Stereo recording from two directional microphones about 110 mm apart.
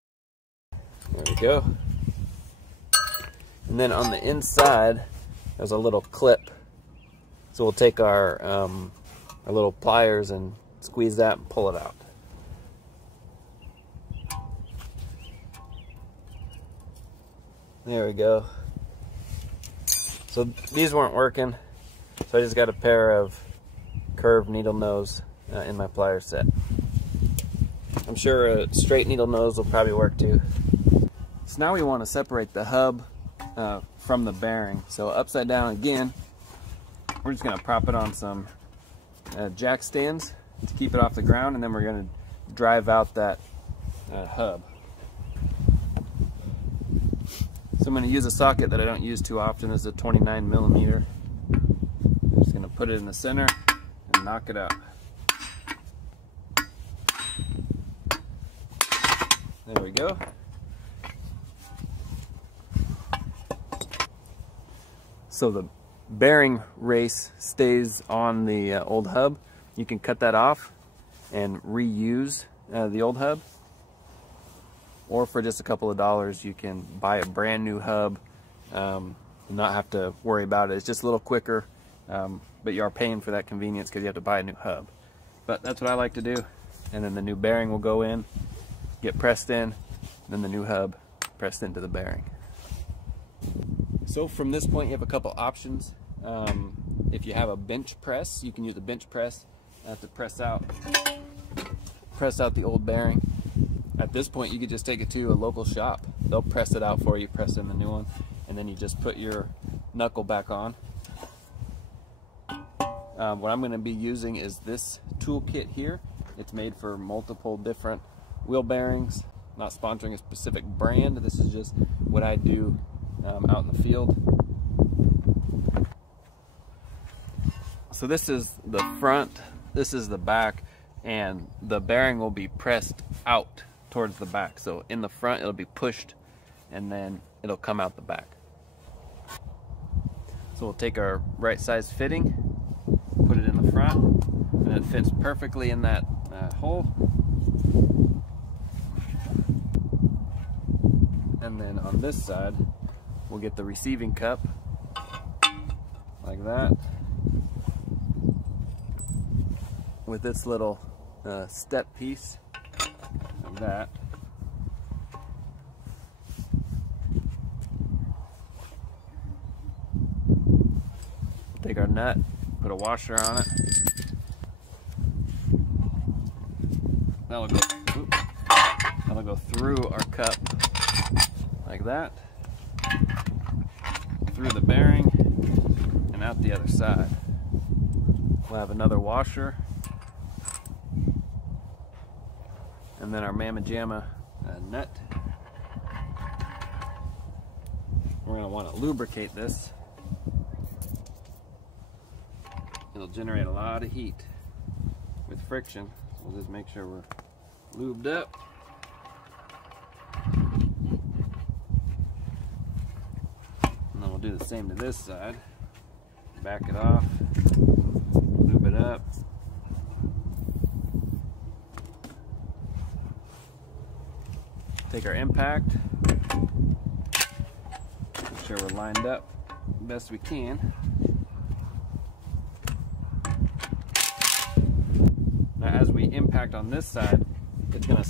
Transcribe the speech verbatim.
There we go. And then on the inside, there's a little clip. So we'll take our, um, our little pliers and squeeze that and pull it out. There we go. So these weren't working, so I just got a pair of curved needle nose uh, in my plier set. I'm sure a straight needle nose will probably work too. So now we want to separate the hub uh, from the bearing. So upside down again, we're just going to prop it on some uh, jack stands to keep it off the ground, and then we're going to drive out that uh, hub. So I'm going to use a socket that I don't use too often. It's a twenty-nine millimeter. I'm just going to put it in the center and knock it out. There we go. So the bearing race stays on the uh, old hub. You can cut that off and reuse uh, the old hub. Or for just a couple of dollars, you can buy a brand new hub um, and not have to worry about it. It's just a little quicker, um, but you are paying for that convenience because you have to buy a new hub. But that's what I like to do. And then the new bearing will go in, get pressed in, and then the new hub pressed into the bearing. So from this point, you have a couple options. Um, if you have a bench press, you can use a bench press uh, to press out, press out the old bearing. At this point, you could just take it to a local shop. They'll press it out for you, press in the new one, and then you just put your knuckle back on. Um, what I'm going to be using is this toolkit here. It's made for multiple different wheel bearings. Not sponsoring a specific brand. This is just what I do um, out in the field. So this is the front, this is the back, and the bearing will be pressed out towards the back. So in the front it'll be pushed and then it'll come out the back. So we'll take our right size fitting, put it in the front, and it fits perfectly in that uh, hole. And then on this side we'll get the receiving cup like that with this little uh, step piece. Like that. Take our nut, put a washer on it. That'll go, oops, that'll go through our cup like that, through the bearing, and out the other side. We'll have another washer. And then our Mama Jamma uh, nut. We're going to want to lubricate this. It'll generate a lot of heat with friction. We'll just make sure we're lubed up. And then we'll do the same to this side. Back it off, lube it up. Take our impact, make sure we're lined up the best we can. Now as we impact on this side, it's going to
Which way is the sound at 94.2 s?
80° left.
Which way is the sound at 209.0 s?
5° left (ahead or behind).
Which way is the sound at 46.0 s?
90° left.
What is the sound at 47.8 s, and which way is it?
Speech, 35° left (ahead or behind).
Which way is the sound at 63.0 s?
10° left (ahead or behind).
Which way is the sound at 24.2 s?
25° left (ahead or behind).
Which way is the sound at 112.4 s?
15° left (ahead or behind).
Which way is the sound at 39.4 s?
35° left (ahead or behind).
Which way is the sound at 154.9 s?
5° left (ahead or behind).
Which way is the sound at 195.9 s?
5° left (ahead or behind).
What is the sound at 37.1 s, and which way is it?
Speech, 20° left (ahead or behind).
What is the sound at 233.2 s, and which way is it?
Mechanisms, 10° left (ahead or behind).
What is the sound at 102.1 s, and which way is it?
Speech, 45° left (ahead or behind).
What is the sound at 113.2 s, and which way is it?
Speech, 40° left (ahead or behind).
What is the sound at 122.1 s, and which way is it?
Speech, 55° left (ahead or behind).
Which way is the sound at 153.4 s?
15° left (ahead or behind).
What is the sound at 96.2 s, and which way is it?
Speech, 55° left (ahead or behind).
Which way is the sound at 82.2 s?
15° left (ahead or behind).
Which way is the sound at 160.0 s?
25° left (ahead or behind).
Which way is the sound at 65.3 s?
30° left (ahead or behind).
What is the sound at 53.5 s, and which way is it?
Hammer, 10° left (ahead or behind).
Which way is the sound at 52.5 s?
40° left (ahead or behind).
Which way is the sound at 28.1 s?
60° left (ahead or behind).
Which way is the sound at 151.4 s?
35° left (ahead or behind).